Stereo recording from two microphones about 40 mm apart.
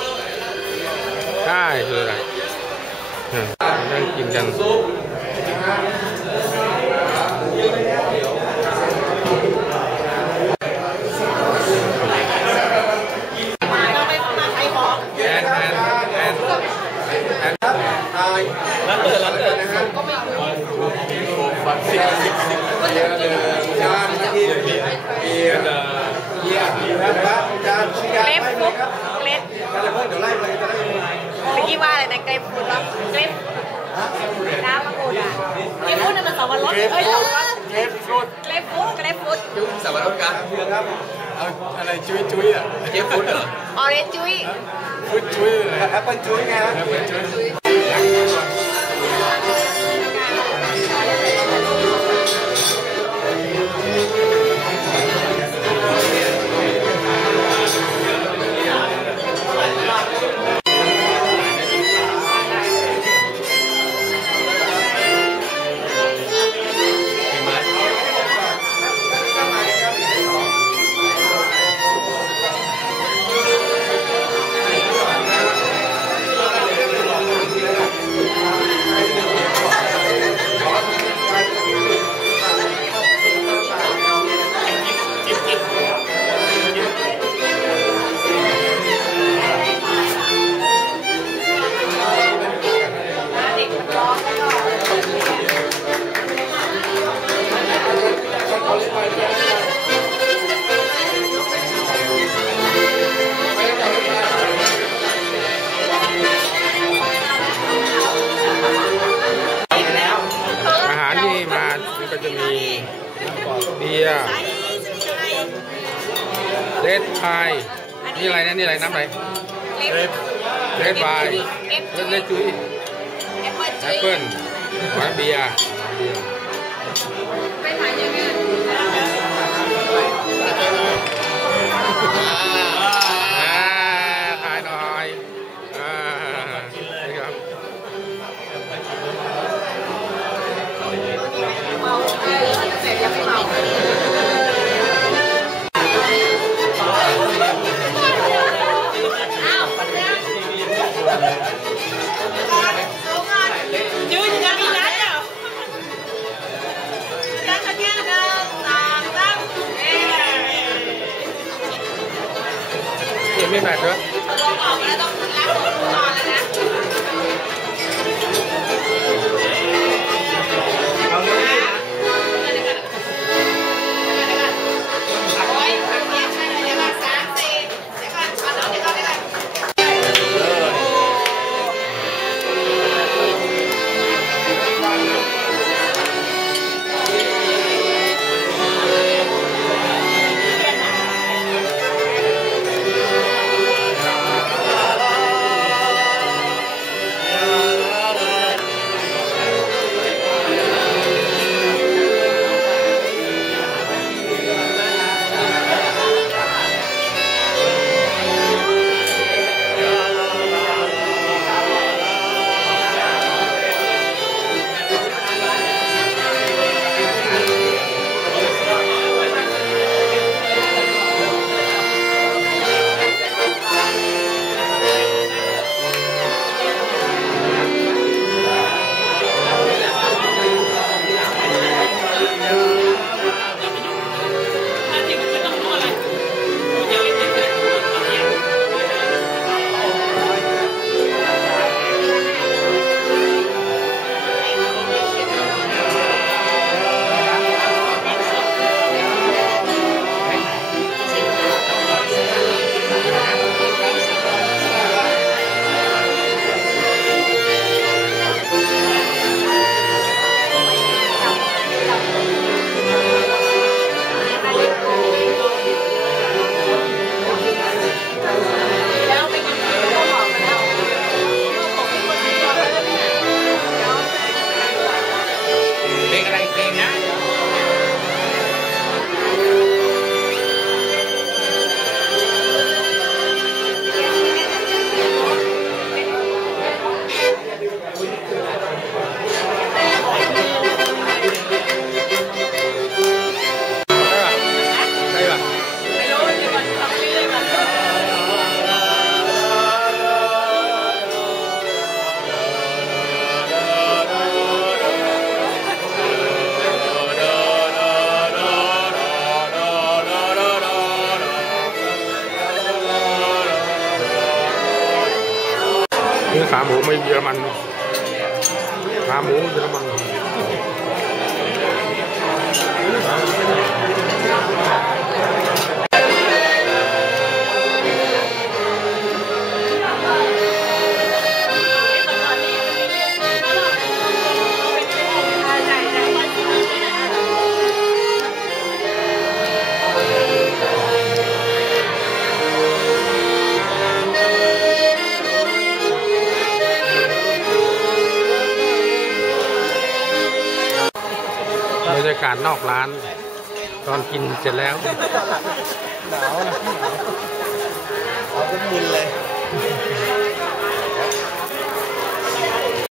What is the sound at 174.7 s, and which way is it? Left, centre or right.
Music, right.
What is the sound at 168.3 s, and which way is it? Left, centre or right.
Music, centre.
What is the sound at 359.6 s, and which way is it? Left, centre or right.
Music, left.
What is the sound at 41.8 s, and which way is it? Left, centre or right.
A man's voice, centre.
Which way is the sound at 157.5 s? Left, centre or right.
Left.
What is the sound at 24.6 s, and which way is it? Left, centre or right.
Chatter, left.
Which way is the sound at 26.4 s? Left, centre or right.
Left.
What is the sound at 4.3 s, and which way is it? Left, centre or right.
Speech, centre.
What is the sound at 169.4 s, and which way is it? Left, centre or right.
Music, right.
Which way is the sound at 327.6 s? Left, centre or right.
Centre.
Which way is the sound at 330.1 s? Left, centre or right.
Centre.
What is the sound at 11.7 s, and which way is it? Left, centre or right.
Chatter, centre.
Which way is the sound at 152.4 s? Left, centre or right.
Left.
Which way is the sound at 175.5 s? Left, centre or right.
Centre.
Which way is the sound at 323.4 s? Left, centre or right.
Centre.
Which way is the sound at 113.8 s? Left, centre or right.
Centre.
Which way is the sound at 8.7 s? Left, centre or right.
Left.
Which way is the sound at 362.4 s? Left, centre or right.
Left.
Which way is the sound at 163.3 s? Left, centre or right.
Centre.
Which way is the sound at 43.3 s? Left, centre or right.
Centre.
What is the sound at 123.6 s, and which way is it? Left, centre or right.
Speech, left.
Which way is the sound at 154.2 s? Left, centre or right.
Centre.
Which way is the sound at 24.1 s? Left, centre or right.
Centre.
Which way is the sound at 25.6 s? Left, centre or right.
Centre.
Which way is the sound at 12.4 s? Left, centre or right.
Centre.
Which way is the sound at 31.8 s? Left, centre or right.
Centre.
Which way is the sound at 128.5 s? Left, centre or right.
Left.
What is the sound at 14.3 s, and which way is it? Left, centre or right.
Chatter, right.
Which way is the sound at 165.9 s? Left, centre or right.
Left.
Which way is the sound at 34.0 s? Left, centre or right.
Centre.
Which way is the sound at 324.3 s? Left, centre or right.
Centre.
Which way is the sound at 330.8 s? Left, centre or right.
Centre.